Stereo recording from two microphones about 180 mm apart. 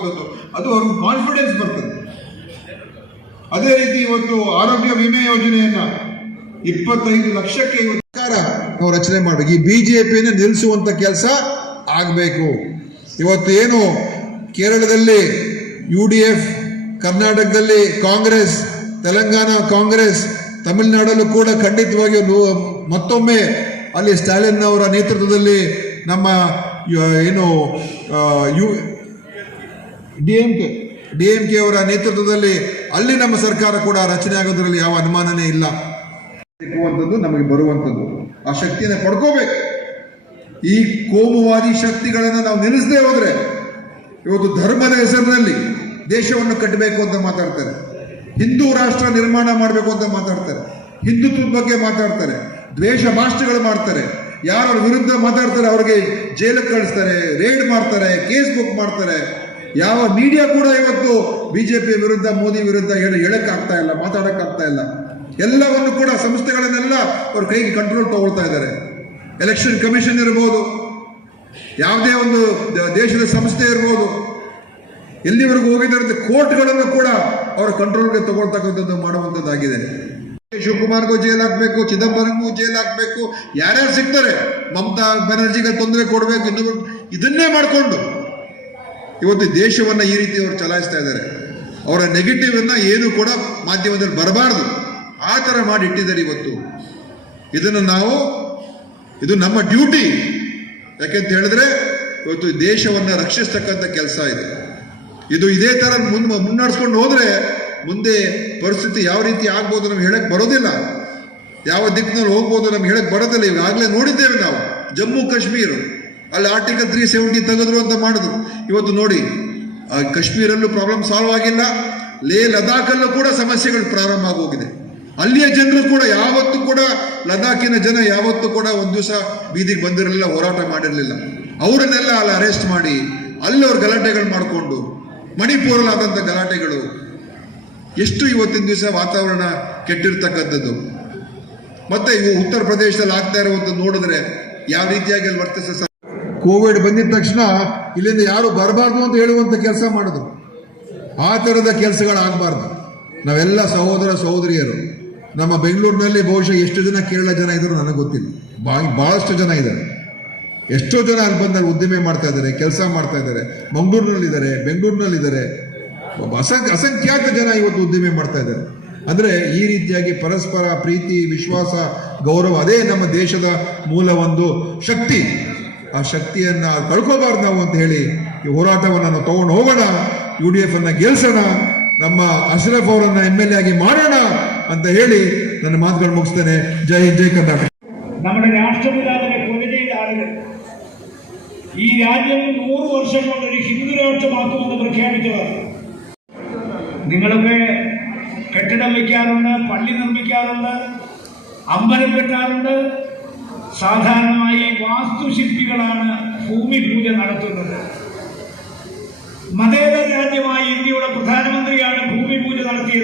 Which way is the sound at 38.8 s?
90° left.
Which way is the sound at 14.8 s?
65° left (ahead or behind).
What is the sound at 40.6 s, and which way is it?
A man's voice, 90° left.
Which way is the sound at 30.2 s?
60° left (ahead or behind).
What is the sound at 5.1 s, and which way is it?
A man's voice, 35° left (ahead or behind).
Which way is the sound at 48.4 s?
90° left.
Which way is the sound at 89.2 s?
90° left.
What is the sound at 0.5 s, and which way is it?
A man's voice, 30° left (ahead or behind).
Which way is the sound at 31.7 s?
55° left (ahead or behind).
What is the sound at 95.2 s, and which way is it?
A man's voice, 90° left.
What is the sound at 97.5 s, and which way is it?
A man's voice, 90° left.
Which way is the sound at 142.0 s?
90° left.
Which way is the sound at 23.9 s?
60° left (ahead or behind).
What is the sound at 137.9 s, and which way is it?
A man's voice, 90° left.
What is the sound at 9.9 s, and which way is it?
A man's voice, 65° left (ahead or behind).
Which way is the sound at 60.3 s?
90° left.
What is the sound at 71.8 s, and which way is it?
A man's voice, 85° left.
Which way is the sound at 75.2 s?
90° left.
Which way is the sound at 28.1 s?
55° left (ahead or behind).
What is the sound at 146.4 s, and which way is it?
A man's voice, 70° left (ahead or behind).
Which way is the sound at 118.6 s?
90° left.